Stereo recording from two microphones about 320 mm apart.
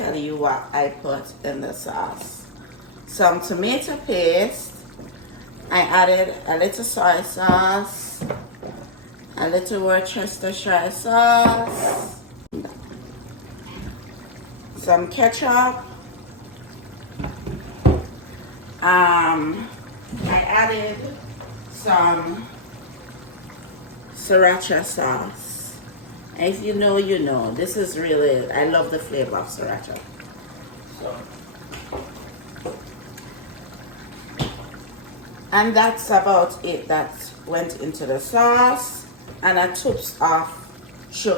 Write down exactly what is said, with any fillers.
tell you what I put in the sauce. Some tomato paste. I added a little soy sauce, a little Worcestershire sauce, some ketchup. Um, I added some sriracha sauce. And if you know, you know. This is really, I love the flavor of sriracha. So. And that's about it that went into the sauce. And a tubs of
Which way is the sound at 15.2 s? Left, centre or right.
Centre.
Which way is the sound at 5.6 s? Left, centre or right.
Centre.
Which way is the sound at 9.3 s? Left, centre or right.
Centre.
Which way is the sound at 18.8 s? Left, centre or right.
Centre.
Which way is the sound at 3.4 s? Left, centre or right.
Centre.